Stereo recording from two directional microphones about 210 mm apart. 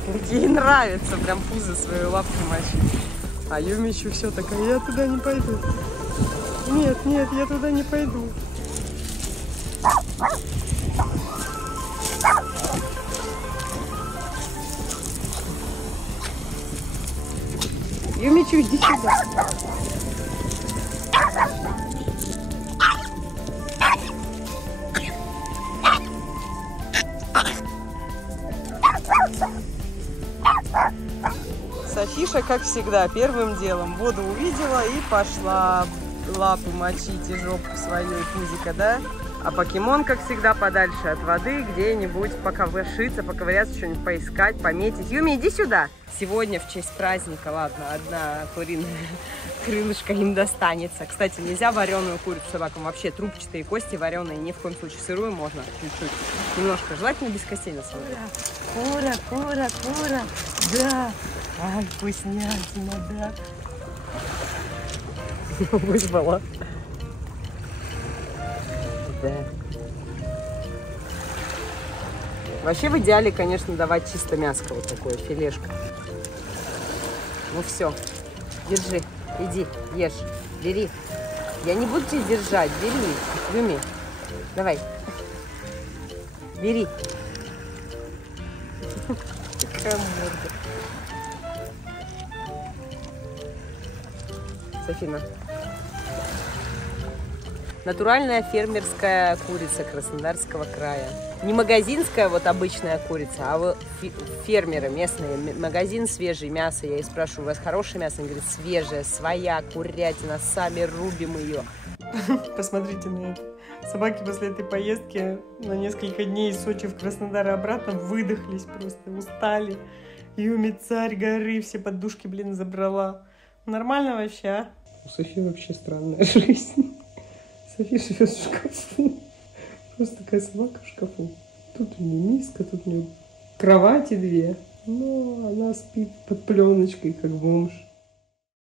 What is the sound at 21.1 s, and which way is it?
Bow-wow, centre (ahead or behind).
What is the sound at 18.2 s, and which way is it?
Speech, centre (ahead or behind).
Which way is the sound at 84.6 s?
5° right (ahead or behind).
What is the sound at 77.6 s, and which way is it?
Speech, centre (ahead or behind).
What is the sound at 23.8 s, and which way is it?
Music, centre (ahead or behind).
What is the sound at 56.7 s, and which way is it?
Speech, centre (ahead or behind).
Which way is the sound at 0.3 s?
5° right (ahead or behind).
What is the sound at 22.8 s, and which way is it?
Music, centre (ahead or behind).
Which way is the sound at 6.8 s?
5° right (ahead or behind).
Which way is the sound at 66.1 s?
20° left (ahead or behind).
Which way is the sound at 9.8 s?
Centre (ahead or behind).